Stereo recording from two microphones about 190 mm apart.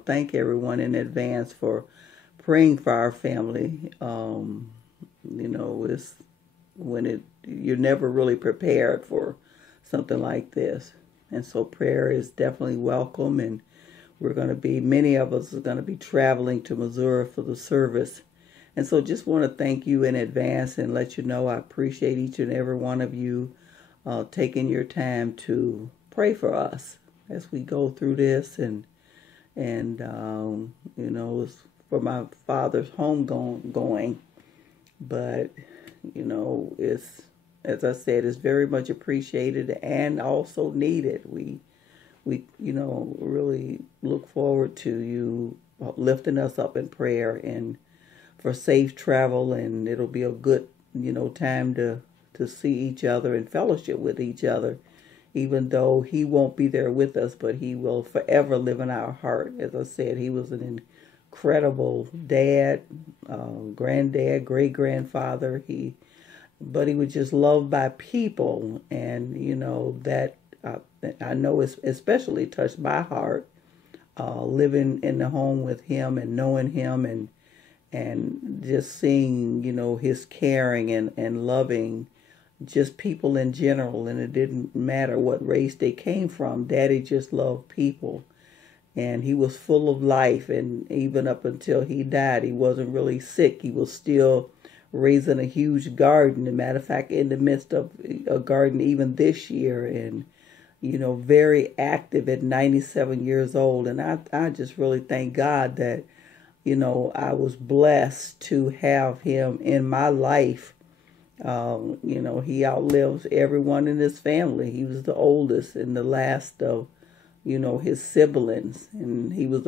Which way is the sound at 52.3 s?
20° right (ahead or behind).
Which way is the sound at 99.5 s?
5° right (ahead or behind).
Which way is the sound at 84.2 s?
5° right (ahead or behind).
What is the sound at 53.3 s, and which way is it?
Speech, 5° right (ahead or behind).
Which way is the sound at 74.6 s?
5° right (ahead or behind).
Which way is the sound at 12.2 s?
15° right (ahead or behind).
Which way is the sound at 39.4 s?
5° right (ahead or behind).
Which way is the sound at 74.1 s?
20° right (ahead or behind).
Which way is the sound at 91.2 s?
15° right (ahead or behind).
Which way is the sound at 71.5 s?
20° right (ahead or behind).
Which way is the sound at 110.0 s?
15° right (ahead or behind).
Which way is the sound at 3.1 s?
20° right (ahead or behind).